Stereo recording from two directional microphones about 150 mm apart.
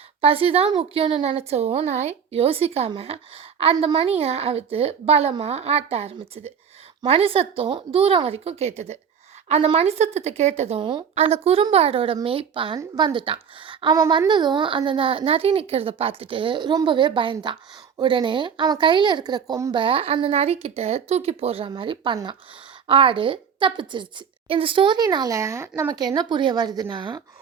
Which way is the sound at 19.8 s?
35° right (ahead or behind).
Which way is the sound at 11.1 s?
45° right (ahead or behind).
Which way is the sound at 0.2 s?
40° right (ahead or behind).